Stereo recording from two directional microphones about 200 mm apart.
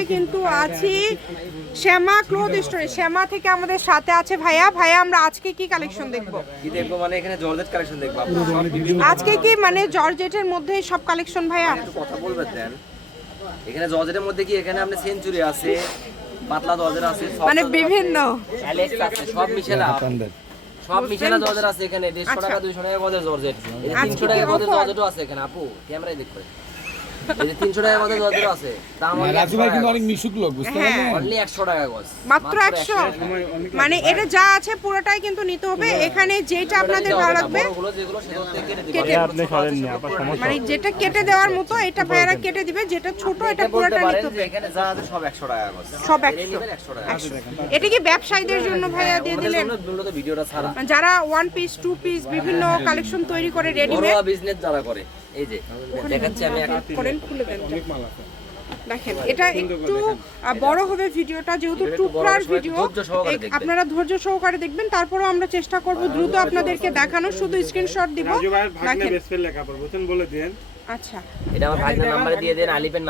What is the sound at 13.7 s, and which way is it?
Speech, centre (ahead or behind).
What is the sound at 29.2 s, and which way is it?
Speech, 35° right (ahead or behind).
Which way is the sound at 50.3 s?
10° right (ahead or behind).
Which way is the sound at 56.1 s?
30° left (ahead or behind).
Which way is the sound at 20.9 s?
10° right (ahead or behind).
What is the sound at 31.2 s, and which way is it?
Speech, 20° right (ahead or behind).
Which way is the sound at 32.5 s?
Centre (ahead or behind).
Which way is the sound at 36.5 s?
Centre (ahead or behind).